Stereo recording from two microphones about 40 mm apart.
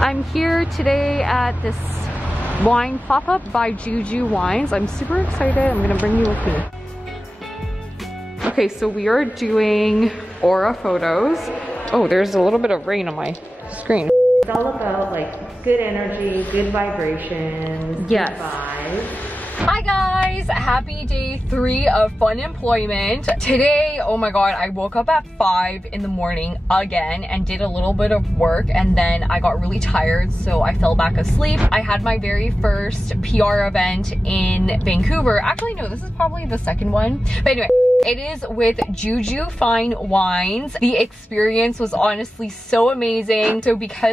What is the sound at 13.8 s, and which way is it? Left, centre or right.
Speech, right.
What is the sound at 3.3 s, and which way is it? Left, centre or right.
A woman's voice, left.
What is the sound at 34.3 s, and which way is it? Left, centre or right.
Speech, left.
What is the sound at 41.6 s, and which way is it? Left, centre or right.
A woman's voice, centre.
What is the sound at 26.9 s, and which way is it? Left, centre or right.
A woman's voice, centre.